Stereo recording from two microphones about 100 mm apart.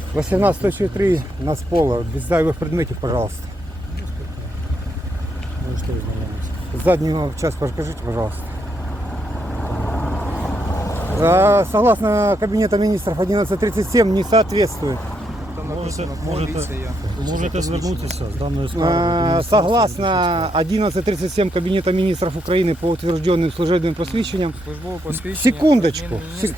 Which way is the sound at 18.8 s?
45° right (ahead or behind).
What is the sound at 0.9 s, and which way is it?
Speech, 40° right (ahead or behind).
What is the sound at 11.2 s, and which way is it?
Speech, 25° right (ahead or behind).